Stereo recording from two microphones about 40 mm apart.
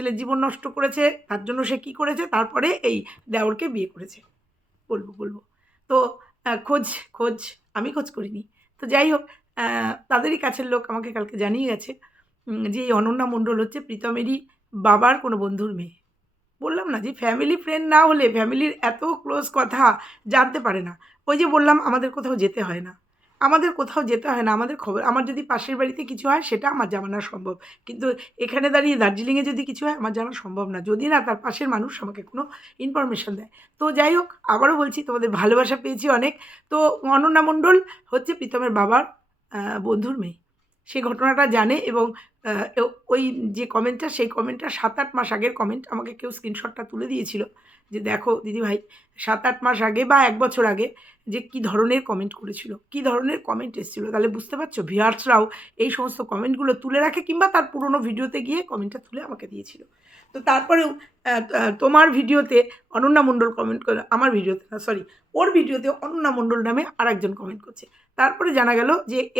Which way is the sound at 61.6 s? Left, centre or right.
Right.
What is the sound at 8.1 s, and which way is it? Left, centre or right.
Speech, right.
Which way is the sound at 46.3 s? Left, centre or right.
Right.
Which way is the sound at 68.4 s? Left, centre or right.
Right.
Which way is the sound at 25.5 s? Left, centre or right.
Right.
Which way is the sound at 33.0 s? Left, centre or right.
Right.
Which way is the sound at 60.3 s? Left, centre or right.
Centre.